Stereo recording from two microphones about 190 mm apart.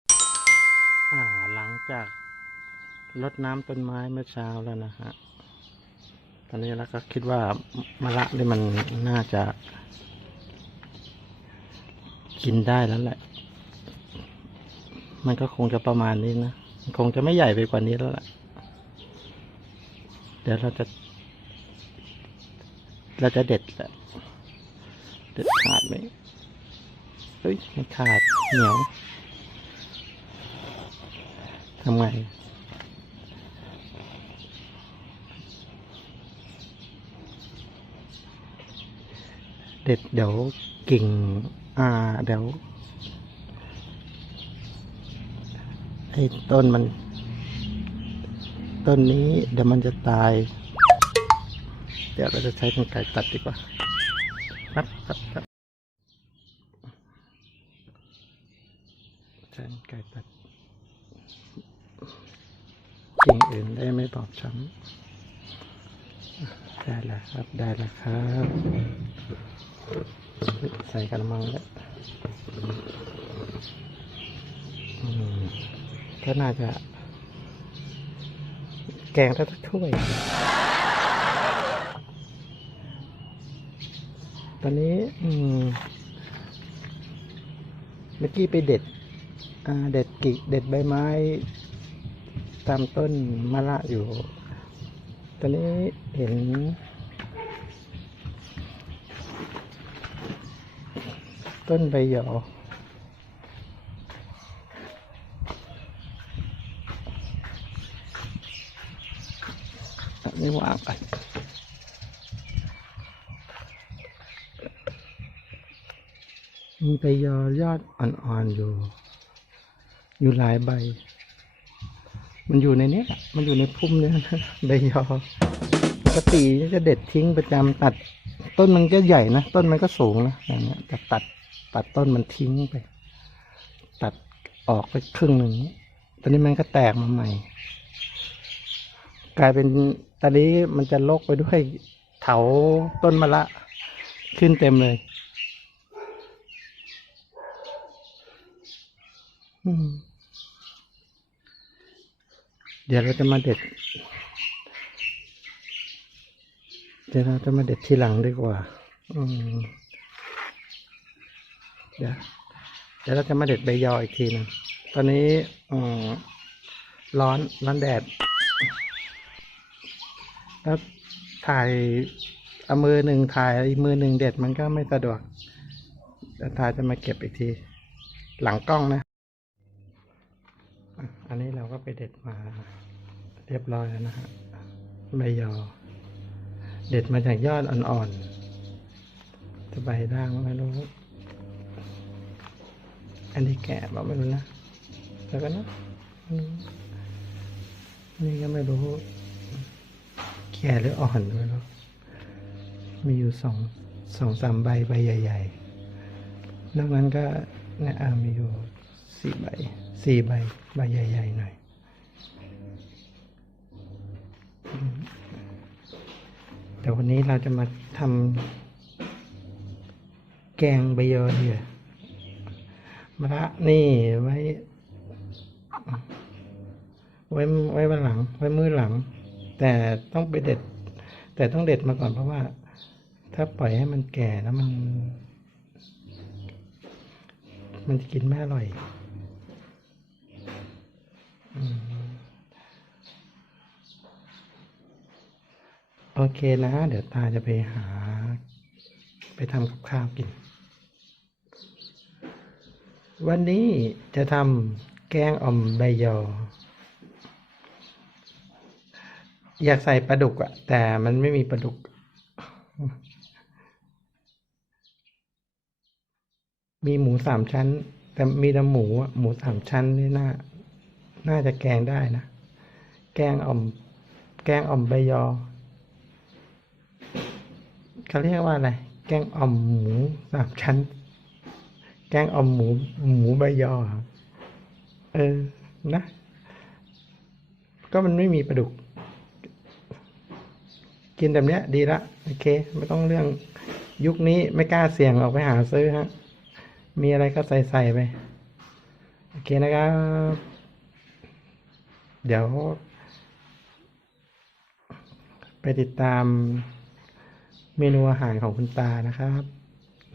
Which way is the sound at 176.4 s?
Centre (ahead or behind).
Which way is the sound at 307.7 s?
5° right (ahead or behind).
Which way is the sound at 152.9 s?
Centre (ahead or behind).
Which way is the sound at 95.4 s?
10° left (ahead or behind).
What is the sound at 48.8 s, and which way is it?
Speech, 25° right (ahead or behind).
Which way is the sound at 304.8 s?
5° right (ahead or behind).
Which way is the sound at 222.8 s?
Centre (ahead or behind).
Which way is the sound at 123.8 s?
25° left (ahead or behind).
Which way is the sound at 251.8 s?
60° left (ahead or behind).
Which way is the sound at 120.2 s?
40° left (ahead or behind).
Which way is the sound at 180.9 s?
10° right (ahead or behind).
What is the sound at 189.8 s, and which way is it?
Speech, centre (ahead or behind).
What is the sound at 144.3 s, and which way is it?
Speech, 40° left (ahead or behind).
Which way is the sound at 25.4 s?
Centre (ahead or behind).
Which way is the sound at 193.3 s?
Centre (ahead or behind).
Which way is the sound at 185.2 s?
Centre (ahead or behind).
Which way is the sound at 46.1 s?
25° right (ahead or behind).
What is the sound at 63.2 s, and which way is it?
Speech, centre (ahead or behind).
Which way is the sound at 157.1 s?
20° right (ahead or behind).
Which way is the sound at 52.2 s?
15° right (ahead or behind).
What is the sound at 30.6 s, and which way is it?
Vehicle, 35° left (ahead or behind).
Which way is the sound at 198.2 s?
Centre (ahead or behind).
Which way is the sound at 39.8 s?
10° right (ahead or behind).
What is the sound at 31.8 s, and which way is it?
Speech, 15° right (ahead or behind).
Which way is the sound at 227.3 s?
5° right (ahead or behind).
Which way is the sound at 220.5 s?
10° right (ahead or behind).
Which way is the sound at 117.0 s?
10° left (ahead or behind).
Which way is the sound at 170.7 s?
15° left (ahead or behind).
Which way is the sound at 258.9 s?
Centre (ahead or behind).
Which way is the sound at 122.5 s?
45° left (ahead or behind).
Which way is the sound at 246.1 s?
5° right (ahead or behind).